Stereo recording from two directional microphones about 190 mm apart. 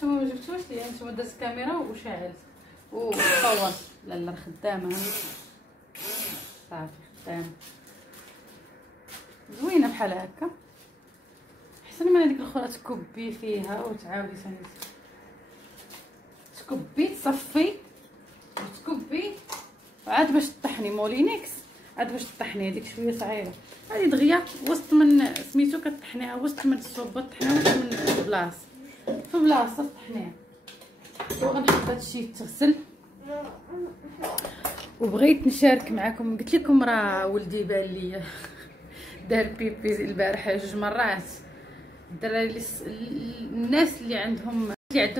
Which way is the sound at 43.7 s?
5° right (ahead or behind).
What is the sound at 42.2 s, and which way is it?
A woman's voice, centre (ahead or behind).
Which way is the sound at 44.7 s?
Centre (ahead or behind).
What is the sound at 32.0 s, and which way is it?
Speech, 20° right (ahead or behind).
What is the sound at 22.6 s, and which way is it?
A woman's voice, 10° right (ahead or behind).